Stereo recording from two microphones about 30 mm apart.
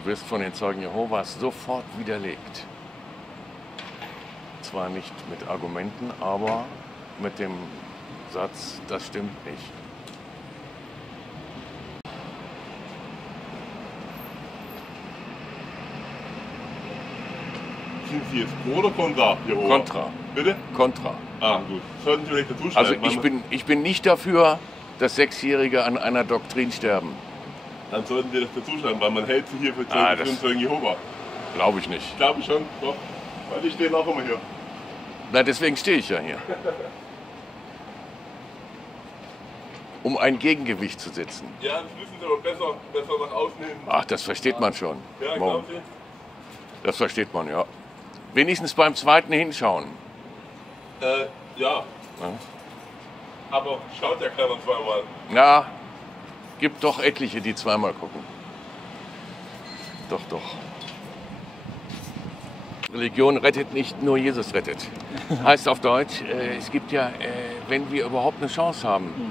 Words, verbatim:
Du wirst von den Zeugen Jehovas sofort widerlegt. Zwar nicht mit Argumenten, aber mit dem Satz, das stimmt nicht. Sind Sie jetzt pro oder contra Jehova? Contra. Bitte? Contra. Ah, gut. Sollten Sie vielleicht dazu schreiben. Also ich bin, ich bin nicht dafür, dass Sechsjährige an einer Doktrin sterben. Dann sollten wir das dazu schreiben, weil man hält sie hier für Zeugen, ah, für Zeugen Jehova. Glaube ich nicht. Glaube ich schon, doch. Weil die stehen auch immer hier. Na, deswegen stehe ich ja hier. Um ein Gegengewicht zu setzen. Ja, das wissen Sie aber besser, besser nach außen hin. Ach, das versteht man schon. Ja, glauben Sie? Das versteht man, ja. Wenigstens beim zweiten hinschauen. Äh, ja. ja. Aber schaut ja keiner zweimal. Ja. Gibt doch etliche, die zweimal gucken. Doch, doch. Religion rettet nicht, nur Jesus rettet. Heißt auf Deutsch, äh, es gibt ja, äh, wenn wir überhaupt eine Chance haben,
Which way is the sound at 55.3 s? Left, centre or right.
Centre.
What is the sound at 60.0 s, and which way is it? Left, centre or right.
Speech, centre.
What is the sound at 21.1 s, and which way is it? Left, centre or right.
A man's voice, centre.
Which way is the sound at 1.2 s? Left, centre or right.
Centre.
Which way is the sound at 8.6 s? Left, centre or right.
Centre.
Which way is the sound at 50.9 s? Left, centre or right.
Centre.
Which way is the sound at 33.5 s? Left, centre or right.
Left.